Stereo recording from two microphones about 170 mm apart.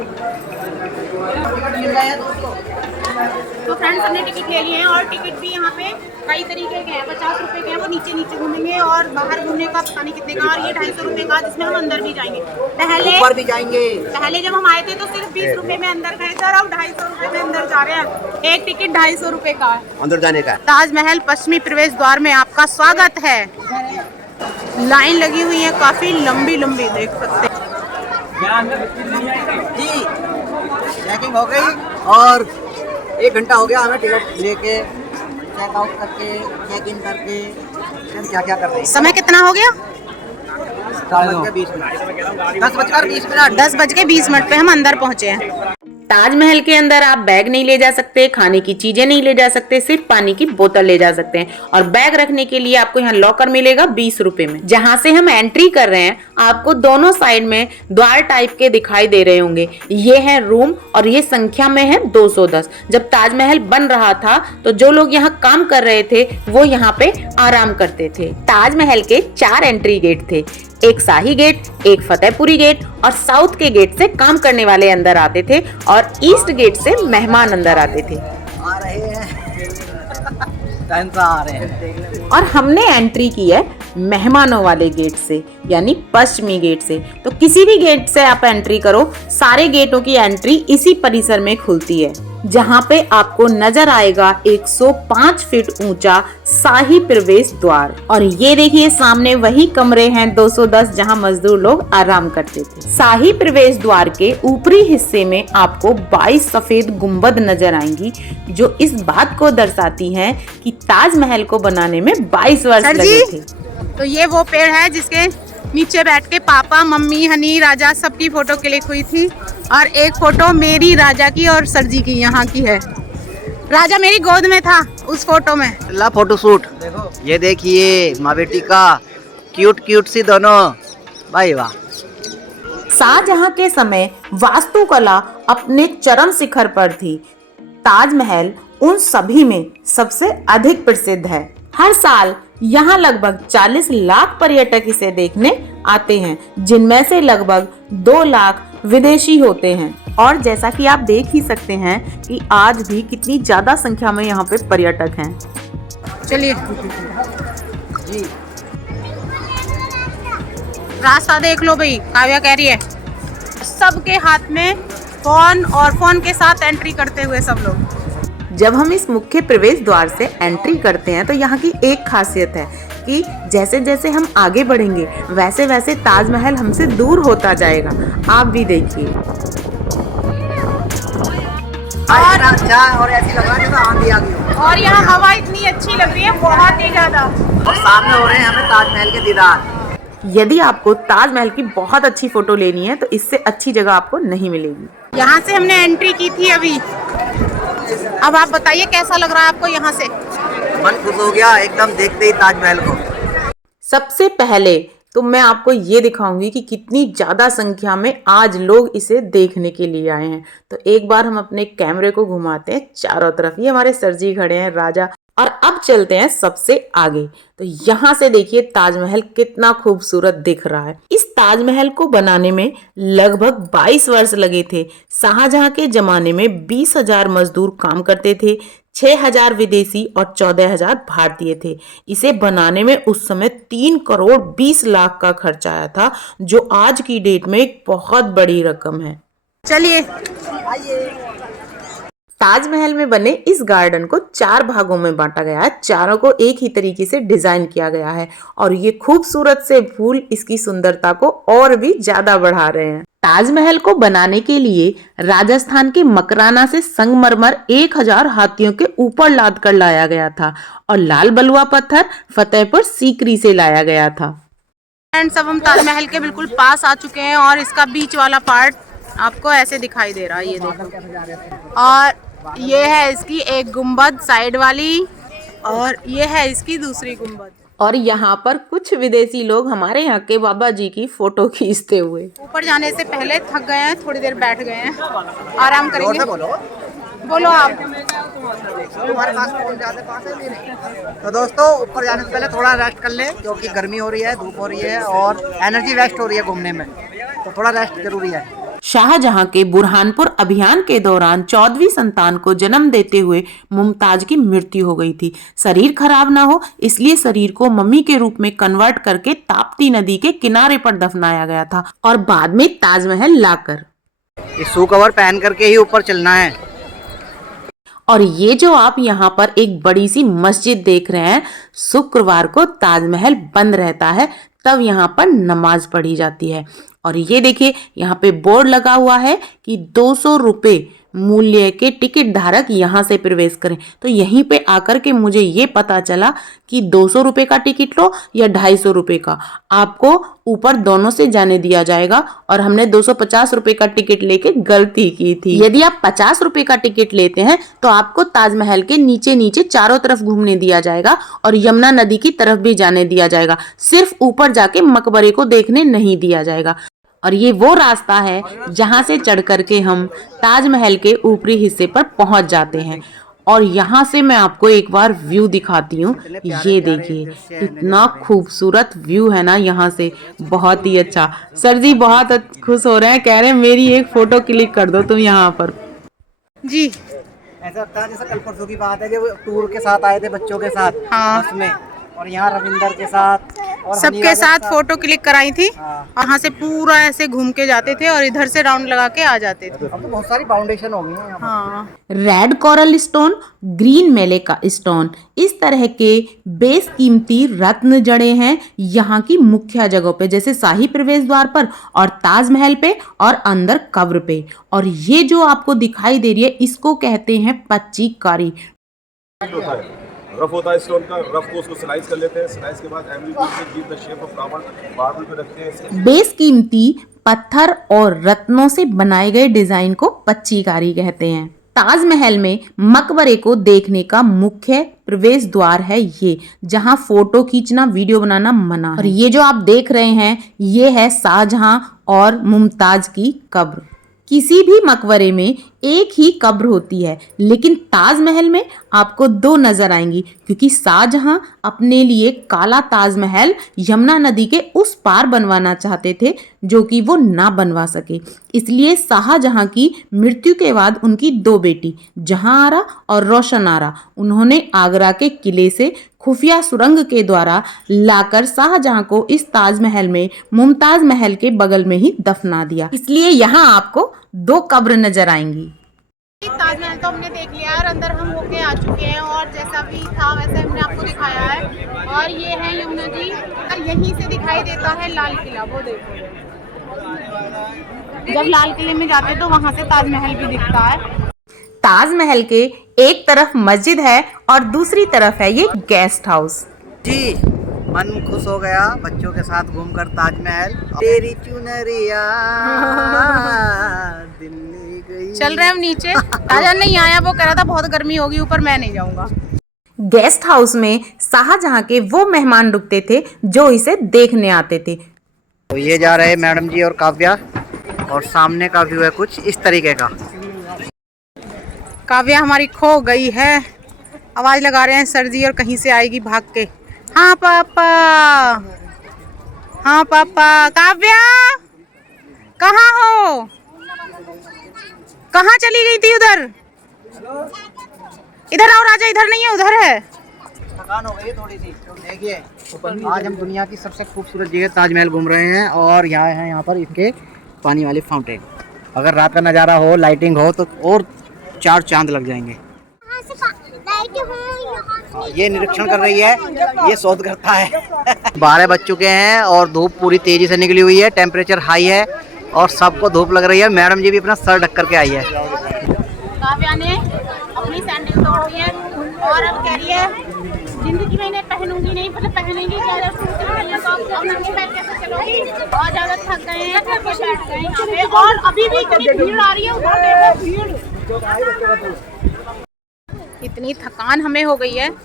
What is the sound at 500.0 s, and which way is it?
A woman's voice, 15° right (ahead or behind).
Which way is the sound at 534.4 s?
85° right.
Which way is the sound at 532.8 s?
20° left (ahead or behind).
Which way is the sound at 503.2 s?
15° right (ahead or behind).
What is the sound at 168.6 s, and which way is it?
A woman's voice, 20° right (ahead or behind).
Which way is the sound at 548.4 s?
Centre (ahead or behind).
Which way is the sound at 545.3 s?
45° right (ahead or behind).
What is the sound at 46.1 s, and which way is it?
A woman's voice, 55° right (ahead or behind).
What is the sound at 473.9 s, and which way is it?
A woman's voice, 20° right (ahead or behind).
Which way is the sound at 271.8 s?
Centre (ahead or behind).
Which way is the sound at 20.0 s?
70° left (ahead or behind).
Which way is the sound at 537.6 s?
60° right (ahead or behind).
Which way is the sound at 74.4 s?
45° right (ahead or behind).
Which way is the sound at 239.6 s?
15° right (ahead or behind).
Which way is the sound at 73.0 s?
30° right (ahead or behind).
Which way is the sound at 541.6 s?
35° right (ahead or behind).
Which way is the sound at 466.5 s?
20° right (ahead or behind).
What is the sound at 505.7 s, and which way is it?
Speech, centre (ahead or behind).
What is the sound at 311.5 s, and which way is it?
A woman's voice, 40° right (ahead or behind).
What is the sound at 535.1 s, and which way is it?
Speech, 65° right (ahead or behind).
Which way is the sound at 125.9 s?
Centre (ahead or behind).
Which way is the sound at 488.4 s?
10° right (ahead or behind).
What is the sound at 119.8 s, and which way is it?
A woman's voice, 20° right (ahead or behind).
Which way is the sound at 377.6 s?
45° left (ahead or behind).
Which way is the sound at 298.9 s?
40° right (ahead or behind).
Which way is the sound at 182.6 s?
10° right (ahead or behind).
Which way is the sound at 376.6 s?
10° right (ahead or behind).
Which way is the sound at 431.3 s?
20° right (ahead or behind).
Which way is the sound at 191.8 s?
10° right (ahead or behind).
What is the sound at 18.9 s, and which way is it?
A woman's voice, 20° right (ahead or behind).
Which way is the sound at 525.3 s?
5° right (ahead or behind).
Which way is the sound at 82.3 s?
15° right (ahead or behind).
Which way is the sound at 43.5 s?
20° right (ahead or behind).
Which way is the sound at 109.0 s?
5° right (ahead or behind).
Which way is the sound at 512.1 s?
5° right (ahead or behind).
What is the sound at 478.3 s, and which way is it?
Speech, 25° left (ahead or behind).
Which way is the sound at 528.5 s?
10° right (ahead or behind).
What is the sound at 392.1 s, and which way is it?
A woman's voice, 25° right (ahead or behind).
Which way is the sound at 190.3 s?
15° right (ahead or behind).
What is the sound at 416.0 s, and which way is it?
A woman's voice, 25° right (ahead or behind).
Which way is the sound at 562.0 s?
5° left (ahead or behind).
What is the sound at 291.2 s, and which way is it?
Speech, 10° right (ahead or behind).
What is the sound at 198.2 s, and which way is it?
A woman's voice, 5° right (ahead or behind).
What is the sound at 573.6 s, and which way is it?
Speech, centre (ahead or behind).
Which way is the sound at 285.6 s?
5° left (ahead or behind).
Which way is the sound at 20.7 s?
10° right (ahead or behind).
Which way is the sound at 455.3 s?
25° right (ahead or behind).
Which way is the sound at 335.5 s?
30° right (ahead or behind).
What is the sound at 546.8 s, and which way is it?
Speech, 45° right (ahead or behind).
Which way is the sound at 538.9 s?
65° right (ahead or behind).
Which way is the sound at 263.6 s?
25° right (ahead or behind).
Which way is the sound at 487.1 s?
10° right (ahead or behind).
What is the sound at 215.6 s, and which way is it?
A woman's voice, 30° right (ahead or behind).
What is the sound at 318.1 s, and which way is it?
A woman's voice, 25° right (ahead or behind).